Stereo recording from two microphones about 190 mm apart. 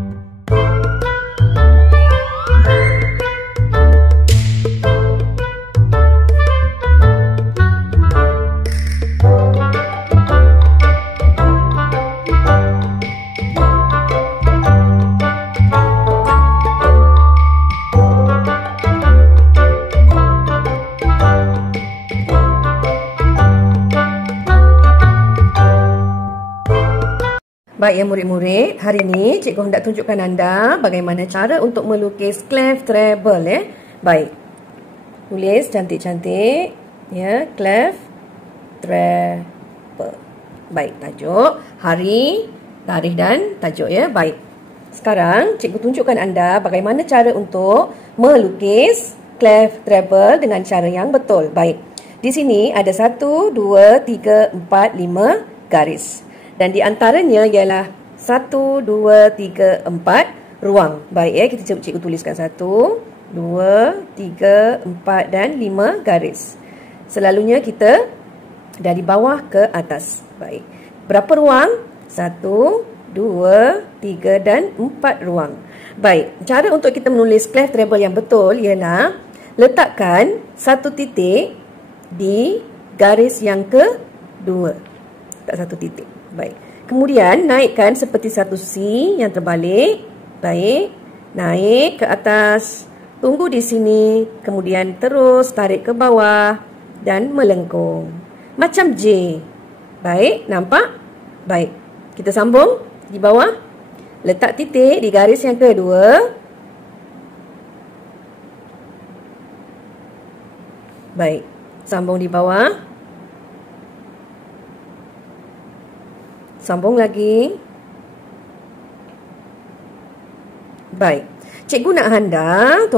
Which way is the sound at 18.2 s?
Centre (ahead or behind).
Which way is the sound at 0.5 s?
Centre (ahead or behind).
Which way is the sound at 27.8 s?
15° left (ahead or behind).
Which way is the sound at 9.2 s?
Centre (ahead or behind).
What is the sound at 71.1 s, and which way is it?
Speech, 5° left (ahead or behind).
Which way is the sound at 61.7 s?
5° left (ahead or behind).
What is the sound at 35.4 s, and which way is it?
A woman's voice, centre (ahead or behind).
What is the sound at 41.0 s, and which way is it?
A woman's voice, 5° left (ahead or behind).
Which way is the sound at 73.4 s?
5° left (ahead or behind).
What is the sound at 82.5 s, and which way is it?
A woman's voice, 10° left (ahead or behind).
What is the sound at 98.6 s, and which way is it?
A woman's voice, centre (ahead or behind).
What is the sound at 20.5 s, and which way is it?
Music, centre (ahead or behind).